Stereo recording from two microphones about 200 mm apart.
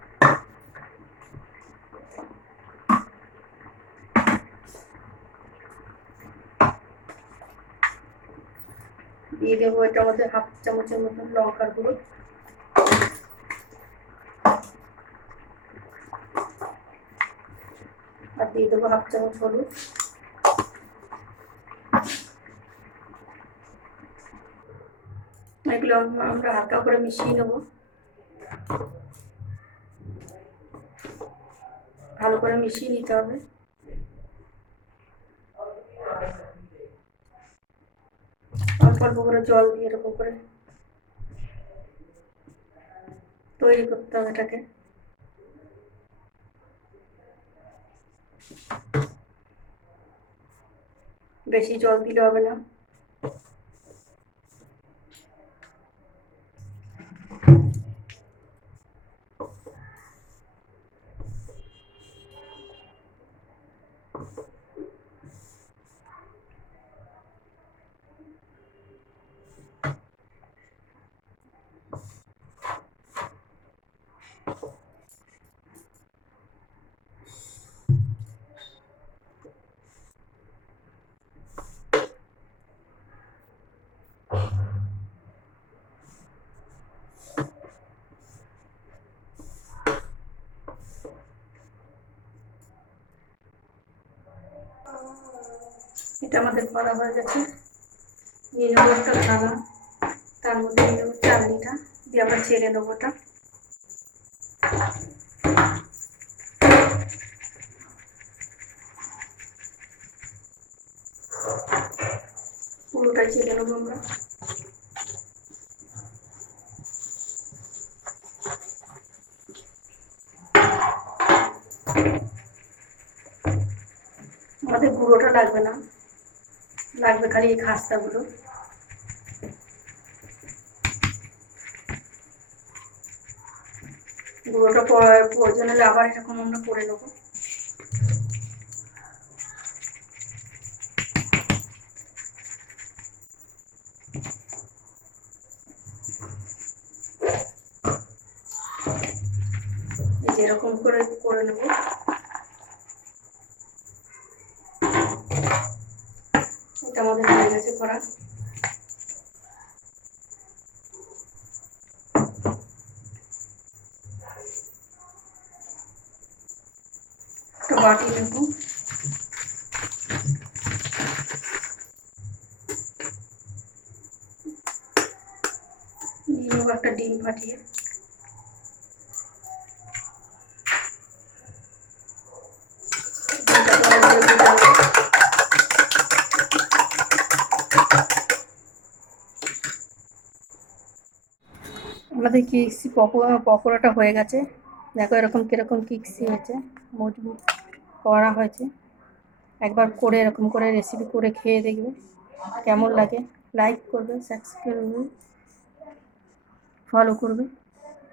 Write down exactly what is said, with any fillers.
দিয়ে দেবো এটার মধ্যে হাফ চামচের মতন লঙ্কার গুঁড়ো, আর দিয়ে দেবো হাফ চামচ হলুদ, এগুলো আমরা হালকা করে মিশিয়ে নেবো। ভালো করে মিশিয়ে নিতে হবে। অল্প অল্প করে জল দিয়ে এরকম করে তৈরি করতে হবে এটাকে। বেশি জল দিলে হবে না। এটা আমাদের করা হয়ে গেছে। নিয়ে নেবো একটা থালা, তার মধ্যে নিয়ে নেবো চাটনিটা, দিয়ে আবার ছেড়ে নেবো ওটা। পুরোটাই ছেড়ে নেবো আমরা। আমাদের গুঁড়োটা লাগবে না, লাগবে খালি এই খাস্তাগুলো। গুঁড়োটা প্রয়োজন হলে আবার এরকম আমরা করে নেবো। এই যে এরকম করে করে নেবো। আমাদের হয়ে গেছে করা। তো বাটি নেব, নিয়ে নেব একটা ডিম ফাটিয়ে। আমাদের কিক্সি পকোড়াটা হয়ে গেছে। দেখো এরকম কিরকম কিক্সি হয়েছে, মজবুত করা হয়েছে। একবার করে এরকম করে রেসিপি করে খেয়ে দেখবে কেমন লাগে। লাইক করবে, সাবস্ক্রাইব করবে, ফলো করবে।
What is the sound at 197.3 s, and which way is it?
Dishes, 10° right (ahead or behind).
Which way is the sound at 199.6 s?
55° right (ahead or behind).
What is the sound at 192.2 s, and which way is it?
A woman's voice, 55° right (ahead or behind).